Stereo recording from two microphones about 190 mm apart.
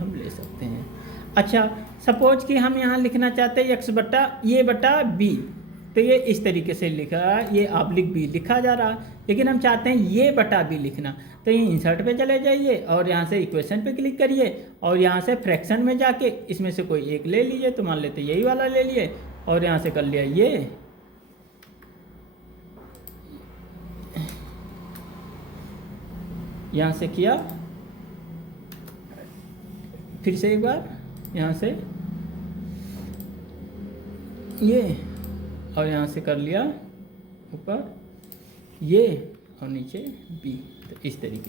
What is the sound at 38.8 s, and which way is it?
Speech, 55° right (ahead or behind).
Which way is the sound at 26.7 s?
60° right (ahead or behind).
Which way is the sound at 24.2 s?
60° right (ahead or behind).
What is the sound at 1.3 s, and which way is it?
A woman's voice, 55° right (ahead or behind).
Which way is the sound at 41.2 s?
60° right (ahead or behind).